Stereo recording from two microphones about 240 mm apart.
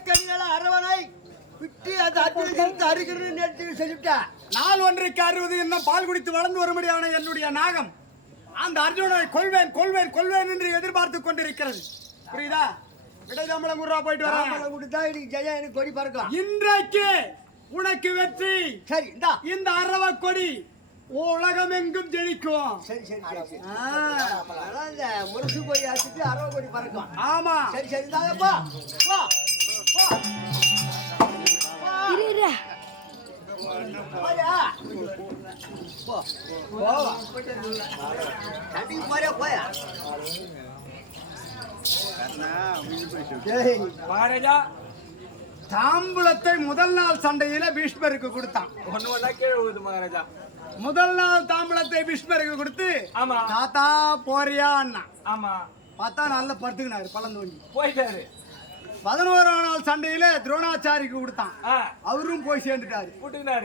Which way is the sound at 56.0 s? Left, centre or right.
Centre.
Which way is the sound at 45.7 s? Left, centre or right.
Centre.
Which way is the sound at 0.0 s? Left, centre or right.
Centre.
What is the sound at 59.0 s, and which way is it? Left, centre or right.
A man's voice, centre.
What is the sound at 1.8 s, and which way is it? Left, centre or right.
A man's voice, centre.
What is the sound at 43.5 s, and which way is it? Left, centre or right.
A man's voice, centre.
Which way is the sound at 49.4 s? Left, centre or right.
Centre.